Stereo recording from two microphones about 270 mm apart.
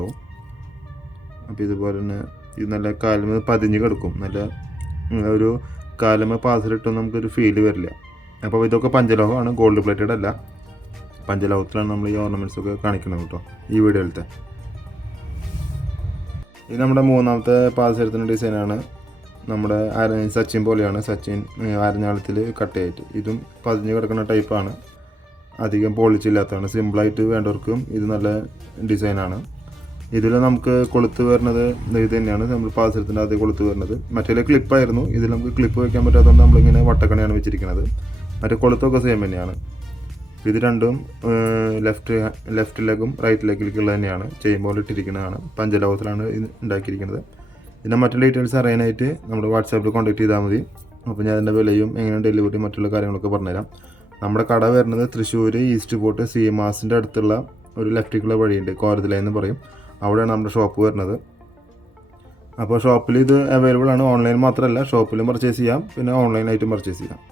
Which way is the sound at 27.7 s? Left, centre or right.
Centre.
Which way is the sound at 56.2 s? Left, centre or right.
Centre.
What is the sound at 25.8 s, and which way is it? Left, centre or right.
Speech, centre.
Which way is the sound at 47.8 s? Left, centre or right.
Centre.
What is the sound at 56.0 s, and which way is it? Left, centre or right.
Speech, centre.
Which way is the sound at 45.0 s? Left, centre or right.
Centre.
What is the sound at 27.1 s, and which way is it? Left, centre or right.
Speech, centre.